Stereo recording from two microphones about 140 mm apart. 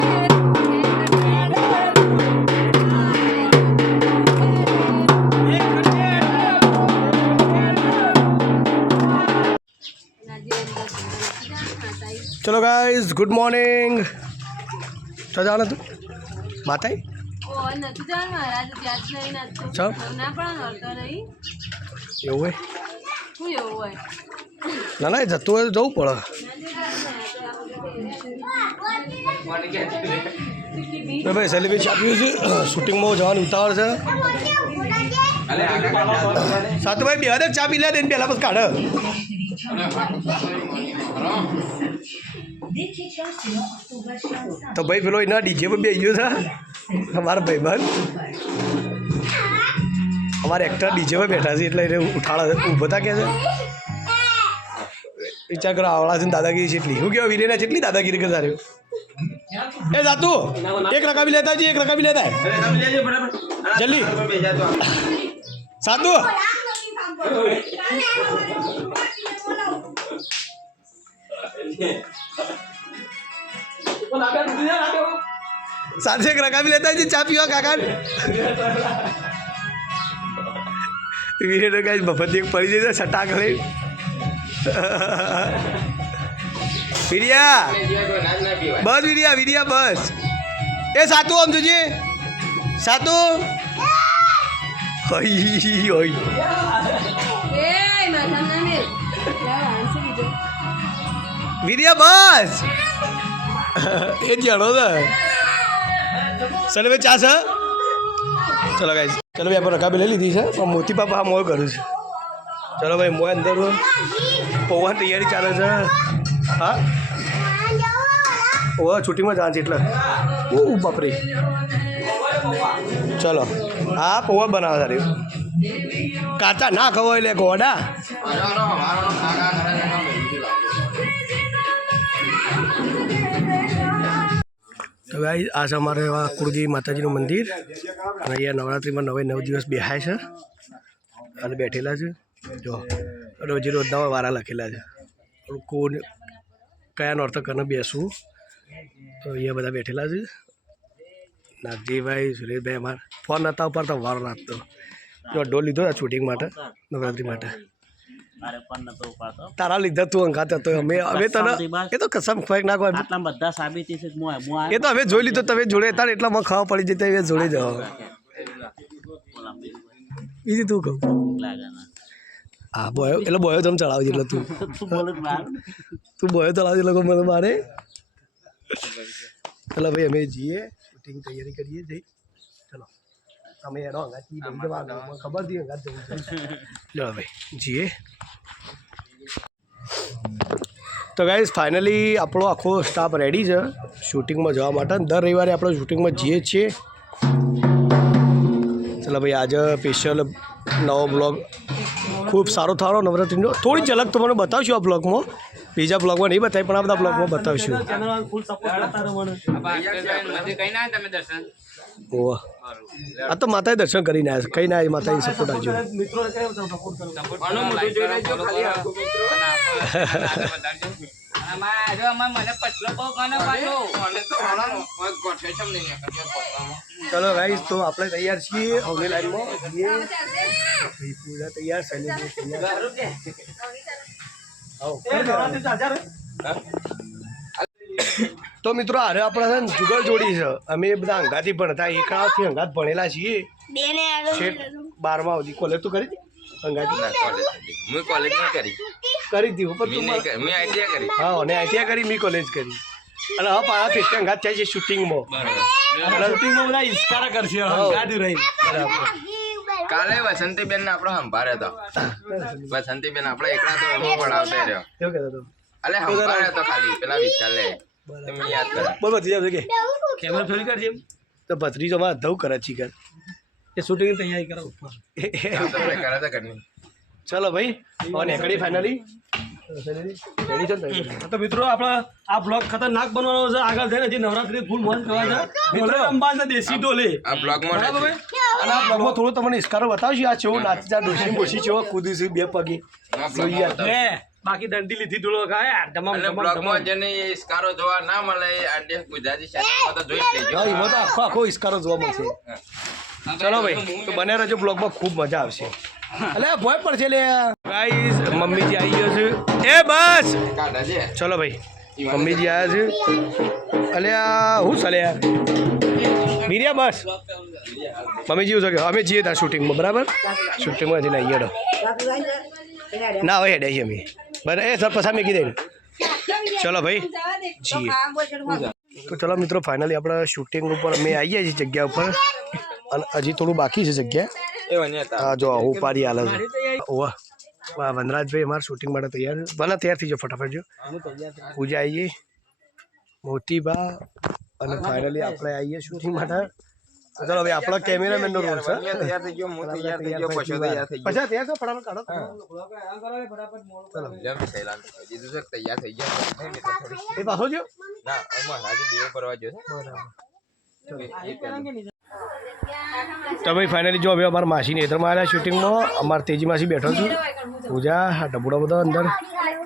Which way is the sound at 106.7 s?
65° left (ahead or behind).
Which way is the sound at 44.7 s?
20° left (ahead or behind).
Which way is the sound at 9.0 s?
25° right (ahead or behind).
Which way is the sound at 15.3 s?
20° left (ahead or behind).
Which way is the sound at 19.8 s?
30° left (ahead or behind).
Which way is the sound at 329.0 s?
15° left (ahead or behind).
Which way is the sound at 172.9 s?
75° left (ahead or behind).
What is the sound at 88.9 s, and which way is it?
A man's voice, 20° left (ahead or behind).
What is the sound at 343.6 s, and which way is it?
Speech, 60° left (ahead or behind).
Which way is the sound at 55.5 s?
35° left (ahead or behind).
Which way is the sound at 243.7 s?
45° left (ahead or behind).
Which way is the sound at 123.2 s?
35° left (ahead or behind).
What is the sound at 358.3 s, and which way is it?
A child's voice, 25° left (ahead or behind).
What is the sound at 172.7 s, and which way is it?
Speech, 40° left (ahead or behind).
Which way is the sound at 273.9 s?
90° left.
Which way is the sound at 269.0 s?
20° right (ahead or behind).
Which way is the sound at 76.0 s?
20° left (ahead or behind).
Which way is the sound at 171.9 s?
20° left (ahead or behind).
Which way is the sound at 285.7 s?
15° right (ahead or behind).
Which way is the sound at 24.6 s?
25° left (ahead or behind).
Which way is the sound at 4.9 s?
20° right (ahead or behind).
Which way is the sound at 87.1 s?
20° left (ahead or behind).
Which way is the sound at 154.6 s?
20° left (ahead or behind).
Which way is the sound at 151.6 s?
5° left (ahead or behind).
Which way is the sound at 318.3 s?
25° left (ahead or behind).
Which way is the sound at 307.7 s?
5° right (ahead or behind).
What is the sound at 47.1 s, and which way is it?
A man's voice, 15° left (ahead or behind).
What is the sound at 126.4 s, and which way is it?
A man's voice, 40° left (ahead or behind).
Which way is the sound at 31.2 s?
25° left (ahead or behind).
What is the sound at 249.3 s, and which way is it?
Speech, centre (ahead or behind).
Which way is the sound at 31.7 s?
40° left (ahead or behind).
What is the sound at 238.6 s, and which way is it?
Speech, 5° left (ahead or behind).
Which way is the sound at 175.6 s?
90° left.